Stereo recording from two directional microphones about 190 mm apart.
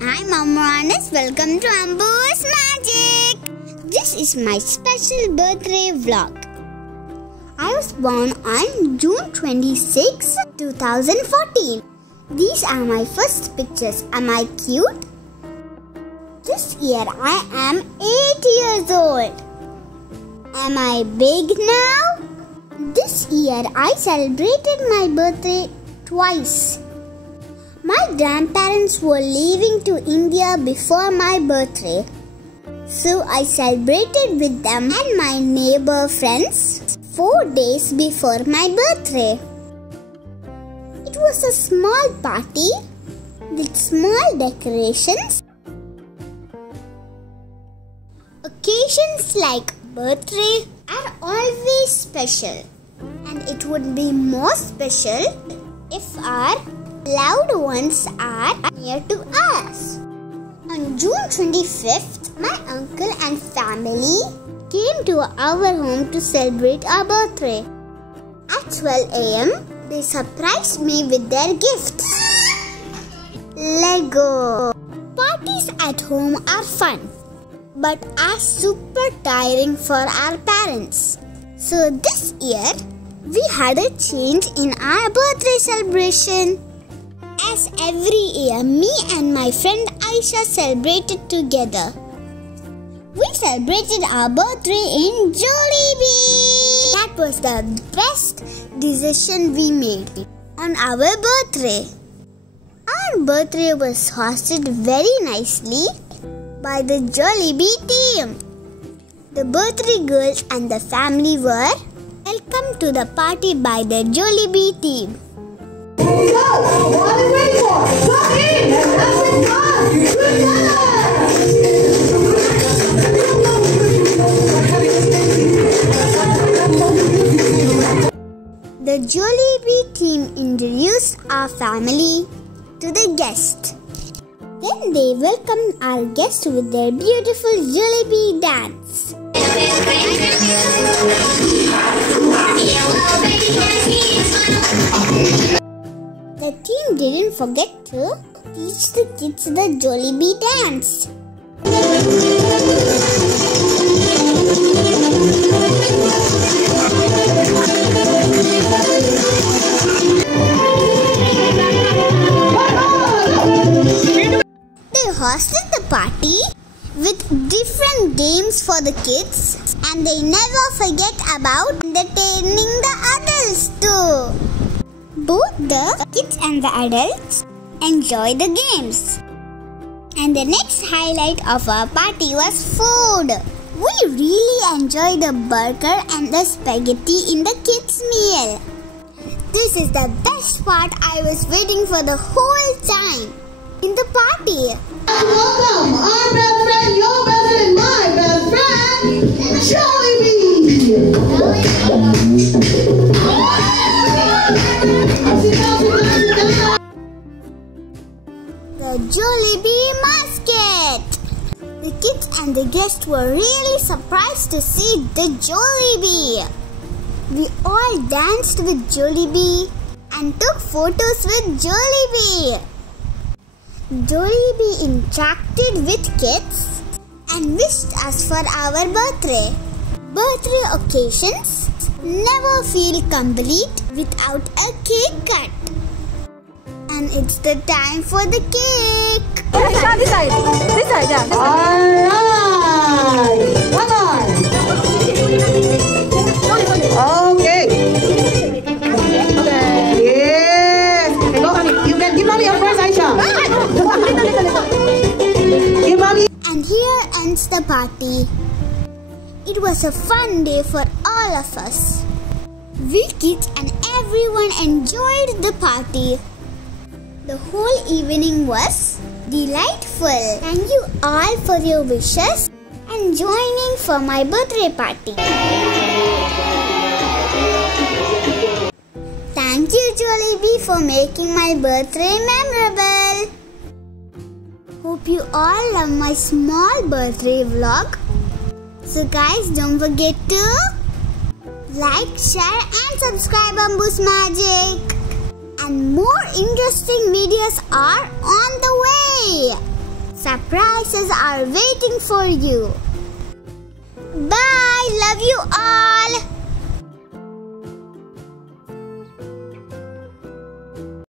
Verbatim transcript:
I'm Amranis. Welcome to Ambu's Magic. This is my special birthday vlog. I was born on June twenty-sixth, two thousand fourteen. These are my first pictures. Am I cute? This year I am eight years old. Am I big now? This year I celebrated my birthday twice. My grandparents were leaving to India before my birthday, so I celebrated with them and my neighbor friends four days before my birthday. It was a small party with small decorations. Occasions like birthday are always special, and it would be more special if our loved ones are near to us. On June twenty-fifth, my uncle and family came to our home to celebrate our birthday. At twelve a m, they surprised me with their gifts. Lego. Parties at home are fun, but are super tiring for our parents. So this year, we had a change in our birthday celebration. As every year, me and my friend Aisha celebrated together. We celebrated our birthday in Jollibee. That was the best decision we made on our birthday. Our birthday was hosted very nicely by the Jollibee team. The birthday girls and the family were welcomed to the party by the Jollibee team. Hey girls, what are you waiting for? Come in and have some fun together! The Jollibee team introduced our family to the guests. Then they welcomed our guests with their beautiful Jollibee dance. The team didn't forget to teach the kids the Jollibee dance. They hosted the party with different games for the kids, and they never forget about entertaining the adults too. Both the kids and the adults enjoy the games. And the next highlight of our party was food. We really enjoyed the burger and the spaghetti in the kids' meal. This is the best part I was waiting for the whole time in the party. Welcome, our best friend, your best friend, my best friend, Jollibee. The Jollibee mascot. The kids and the guests were really surprised to see the Jollibee. We all danced with Jollibee and took photos with Jollibee. Jollibee interacted with kids and wished us for our birthday. Birthday occasions never feel complete without a cake cut. And it's the time for the cake. This side, this side, this side, yeah. This side. Alright, come on. Okay. Okay. Yes. Go, you can give mommy your first, Aisha. Give mommy. And here ends the party. It was a fun day for all of us. We kids and everyone enjoyed the party. The whole evening was delightful. Thank you all for your wishes and joining for my birthday party. Thank you, Jollibee, for making my birthday memorable. Hope you all love my small birthday vlog. So guys, don't forget to like, share and subscribe on Boost Magic. And more interesting videos are on the way. Surprises are waiting for you. Bye. Love you all.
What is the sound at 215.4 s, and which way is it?
Speech, 25° left (ahead or behind).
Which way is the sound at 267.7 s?
35° left (ahead or behind).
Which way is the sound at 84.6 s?
10° left (ahead or behind).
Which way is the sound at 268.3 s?
15° left (ahead or behind).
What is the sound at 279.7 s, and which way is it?
A child's voice, 15° left (ahead or behind).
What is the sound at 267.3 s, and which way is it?
A child's voice, 15° left (ahead or behind).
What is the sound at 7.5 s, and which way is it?
Music, 15° left (ahead or behind).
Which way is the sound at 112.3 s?
30° left (ahead or behind).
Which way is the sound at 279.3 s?
20° left (ahead or behind).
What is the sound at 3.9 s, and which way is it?
A child's voice, 45° right (ahead or behind).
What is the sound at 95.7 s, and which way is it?
Music, 25° left (ahead or behind).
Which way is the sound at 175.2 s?
25° left (ahead or behind).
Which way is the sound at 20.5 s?
15° left (ahead or behind).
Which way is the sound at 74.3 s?
15° left (ahead or behind).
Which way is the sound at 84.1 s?
15° right (ahead or behind).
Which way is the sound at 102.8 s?
15° left (ahead or behind).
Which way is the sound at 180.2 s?
30° left (ahead or behind).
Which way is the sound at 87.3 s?
40° left (ahead or behind).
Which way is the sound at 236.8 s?
20° left (ahead or behind).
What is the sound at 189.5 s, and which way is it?
A child's voice, 20° left (ahead or behind).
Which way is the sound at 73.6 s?
15° left (ahead or behind).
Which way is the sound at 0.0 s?
60° left (ahead or behind).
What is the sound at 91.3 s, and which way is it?
A child's voice, 30° left (ahead or behind).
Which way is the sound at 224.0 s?
20° left (ahead or behind).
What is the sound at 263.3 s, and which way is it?
A child's voice, 25° left (ahead or behind).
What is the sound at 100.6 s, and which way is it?
A woman's voice, 10° left (ahead or behind).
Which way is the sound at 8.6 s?
5° left (ahead or behind).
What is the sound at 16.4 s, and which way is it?
A child's voice, 15° left (ahead or behind).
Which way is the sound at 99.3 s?
15° left (ahead or behind).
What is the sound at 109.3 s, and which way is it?
A woman's voice, 10° left (ahead or behind).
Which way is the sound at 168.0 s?
20° left (ahead or behind).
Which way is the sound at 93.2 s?
30° left (ahead or behind).